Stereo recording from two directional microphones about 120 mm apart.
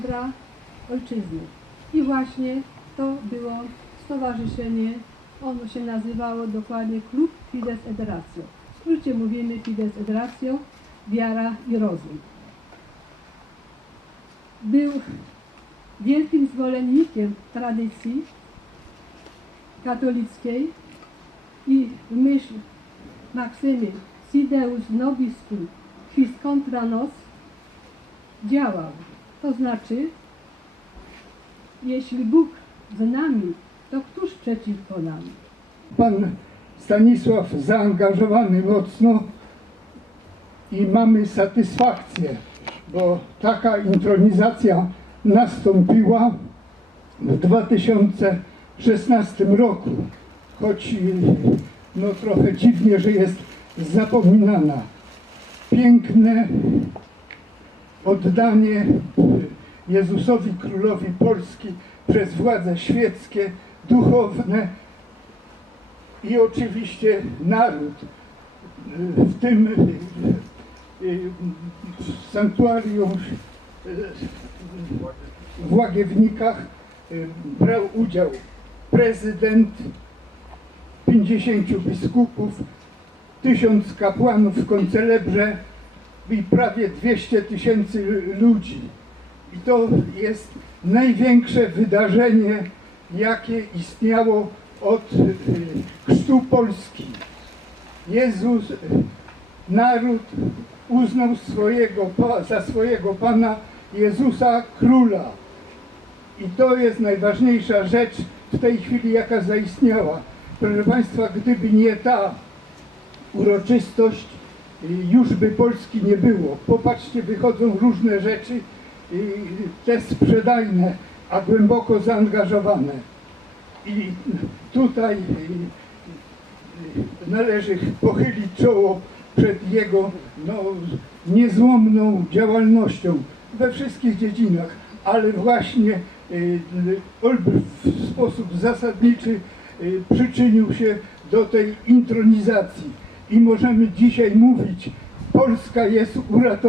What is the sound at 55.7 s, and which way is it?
Speech, 40° right (ahead or behind).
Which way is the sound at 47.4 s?
35° right (ahead or behind).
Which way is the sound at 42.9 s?
40° right (ahead or behind).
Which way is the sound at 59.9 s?
35° right (ahead or behind).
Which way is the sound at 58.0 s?
35° right (ahead or behind).